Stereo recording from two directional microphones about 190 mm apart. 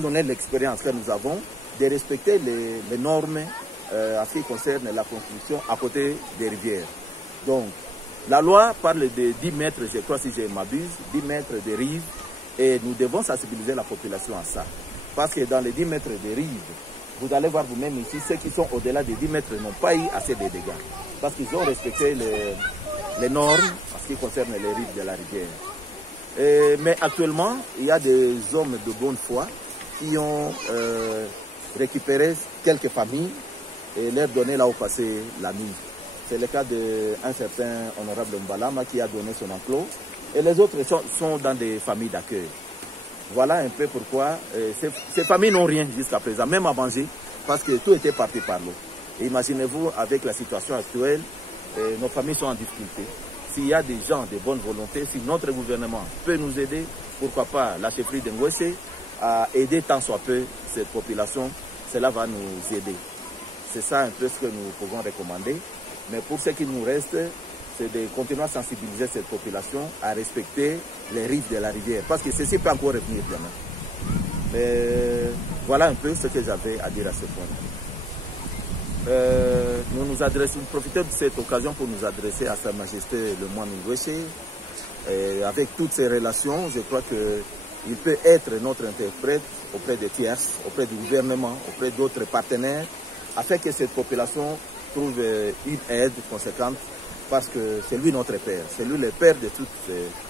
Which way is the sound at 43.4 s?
15° right (ahead or behind).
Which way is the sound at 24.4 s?
15° right (ahead or behind).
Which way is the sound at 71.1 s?
15° right (ahead or behind).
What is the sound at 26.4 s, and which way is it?
Speech, 10° right (ahead or behind).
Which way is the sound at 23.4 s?
25° right (ahead or behind).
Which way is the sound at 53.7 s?
10° right (ahead or behind).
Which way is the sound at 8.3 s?
10° right (ahead or behind).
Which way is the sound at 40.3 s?
20° right (ahead or behind).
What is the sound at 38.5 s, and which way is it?
Speech, 15° right (ahead or behind).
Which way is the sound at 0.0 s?
10° right (ahead or behind).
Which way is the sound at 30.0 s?
15° right (ahead or behind).